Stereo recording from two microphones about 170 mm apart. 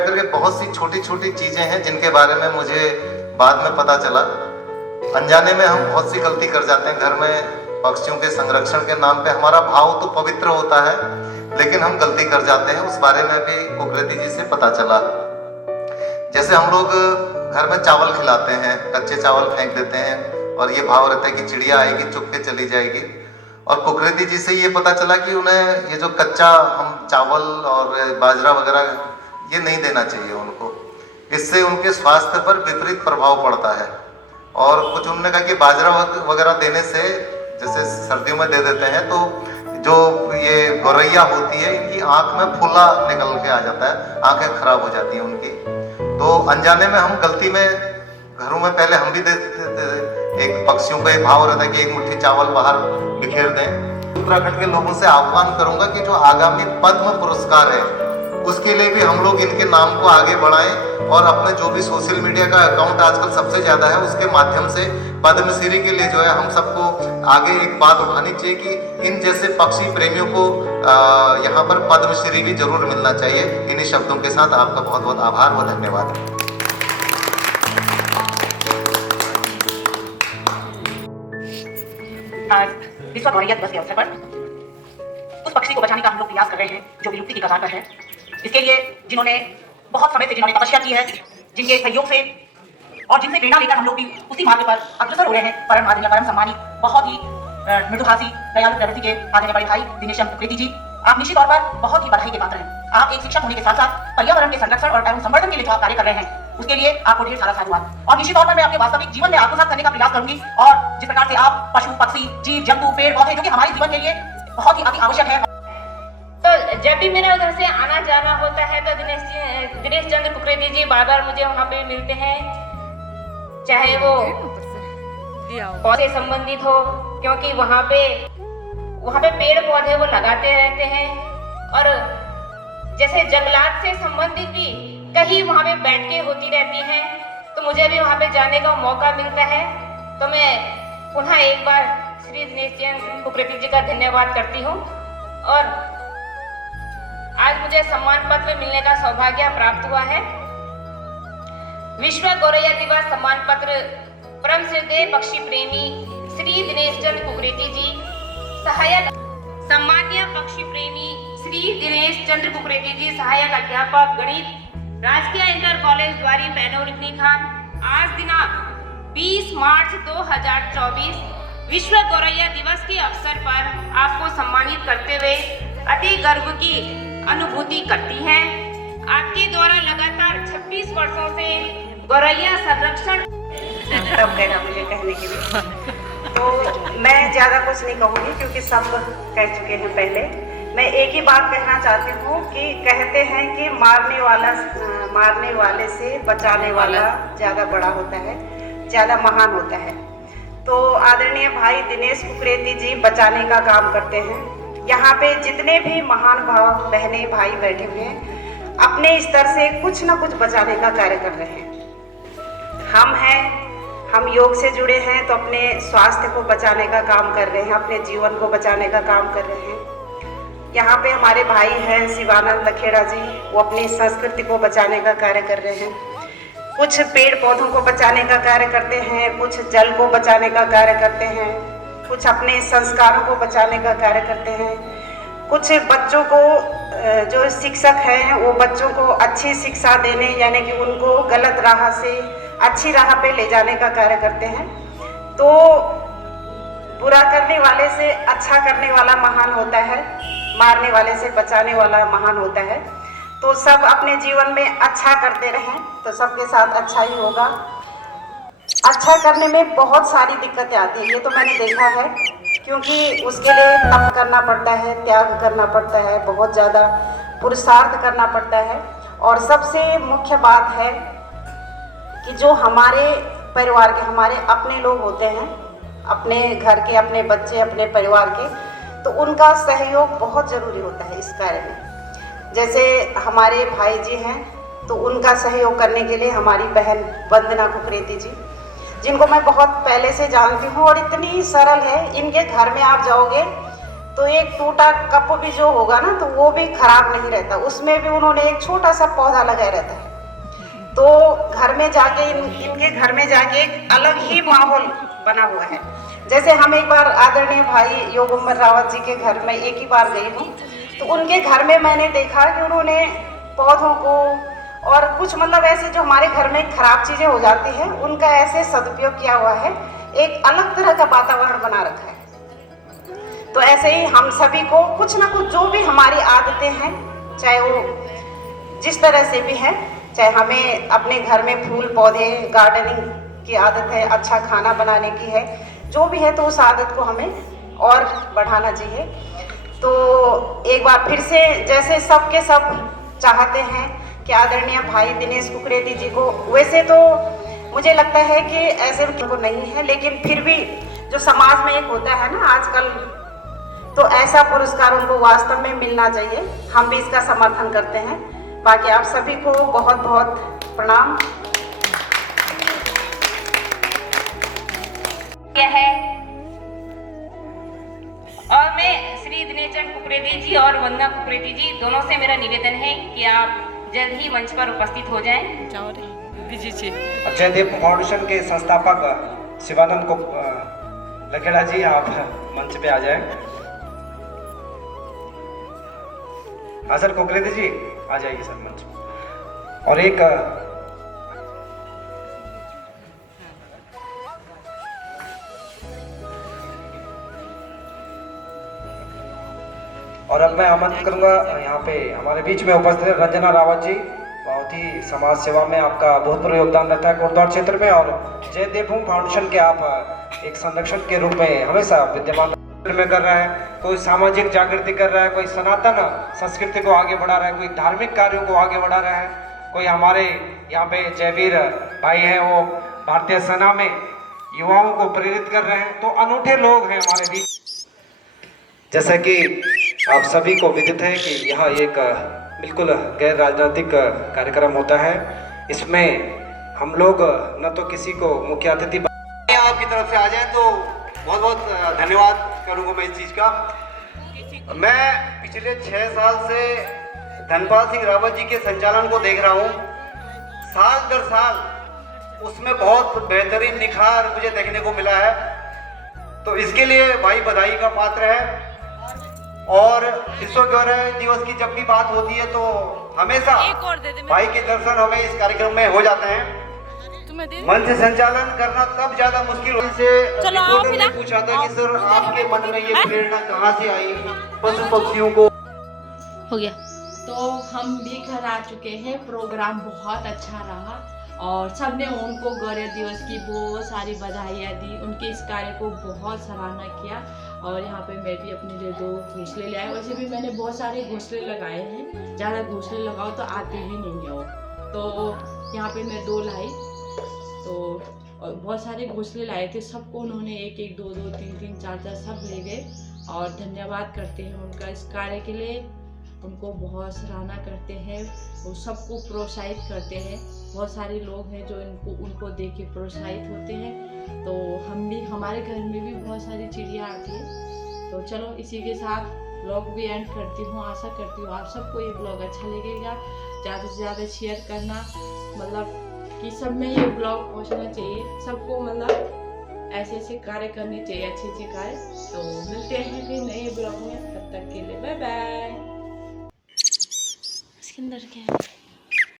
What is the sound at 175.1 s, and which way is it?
Speech, 5° right (ahead or behind).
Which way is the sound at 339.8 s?
25° left (ahead or behind).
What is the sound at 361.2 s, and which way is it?
Music, 90° right.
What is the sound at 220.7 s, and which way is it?
A woman's voice, 60° left (ahead or behind).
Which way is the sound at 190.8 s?
50° left (ahead or behind).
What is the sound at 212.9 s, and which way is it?
A woman's voice, 65° left (ahead or behind).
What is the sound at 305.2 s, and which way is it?
A man's voice, 90° left.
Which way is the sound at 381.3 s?
90° left.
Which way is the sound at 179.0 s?
35° left (ahead or behind).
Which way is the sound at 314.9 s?
20° left (ahead or behind).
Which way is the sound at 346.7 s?
25° left (ahead or behind).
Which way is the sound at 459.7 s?
50° left (ahead or behind).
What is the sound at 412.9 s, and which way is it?
A man's voice, 90° left.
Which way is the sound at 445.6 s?
60° left (ahead or behind).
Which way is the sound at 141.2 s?
25° left (ahead or behind).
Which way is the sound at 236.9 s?
60° left (ahead or behind).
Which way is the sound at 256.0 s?
25° left (ahead or behind).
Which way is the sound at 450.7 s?
65° left (ahead or behind).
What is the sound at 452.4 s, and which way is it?
A man's voice, 60° left (ahead or behind).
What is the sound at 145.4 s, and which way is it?
Music, 25° left (ahead or behind).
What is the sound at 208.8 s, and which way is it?
A woman's voice, 60° left (ahead or behind).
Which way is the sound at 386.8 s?
90° left.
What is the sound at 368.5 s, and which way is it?
Music, 75° left (ahead or behind).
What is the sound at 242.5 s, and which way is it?
A woman's voice, 60° left (ahead or behind).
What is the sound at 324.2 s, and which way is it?
A woman's voice, 55° left (ahead or behind).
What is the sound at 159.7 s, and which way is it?
A woman's voice, 65° left (ahead or behind).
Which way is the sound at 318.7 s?
25° left (ahead or behind).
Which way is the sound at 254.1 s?
55° left (ahead or behind).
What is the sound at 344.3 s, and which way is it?
Speech, 25° left (ahead or behind).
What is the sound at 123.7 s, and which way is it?
A woman's voice, 25° left (ahead or behind).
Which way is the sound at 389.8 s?
90° left.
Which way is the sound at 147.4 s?
30° left (ahead or behind).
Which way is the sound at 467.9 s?
55° left (ahead or behind).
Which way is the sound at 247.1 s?
55° left (ahead or behind).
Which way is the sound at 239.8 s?
60° left (ahead or behind).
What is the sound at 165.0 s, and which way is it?
A woman's voice, 25° right (ahead or behind).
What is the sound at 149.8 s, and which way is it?
A woman's voice, 25° left (ahead or behind).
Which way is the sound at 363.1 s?
80° right.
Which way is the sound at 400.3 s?
65° left (ahead or behind).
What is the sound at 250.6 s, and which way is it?
A woman's voice, 55° left (ahead or behind).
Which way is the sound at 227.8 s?
65° left (ahead or behind).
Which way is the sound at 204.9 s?
60° left (ahead or behind).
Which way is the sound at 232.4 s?
60° left (ahead or behind).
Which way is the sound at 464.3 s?
50° left (ahead or behind).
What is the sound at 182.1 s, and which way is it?
A woman's voice, 5° left (ahead or behind).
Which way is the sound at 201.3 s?
55° left (ahead or behind).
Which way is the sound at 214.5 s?
65° left (ahead or behind).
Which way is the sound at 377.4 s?
80° left.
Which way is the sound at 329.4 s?
25° left (ahead or behind).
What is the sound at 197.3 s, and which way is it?
A woman's voice, 55° left (ahead or behind).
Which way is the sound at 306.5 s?
20° left (ahead or behind).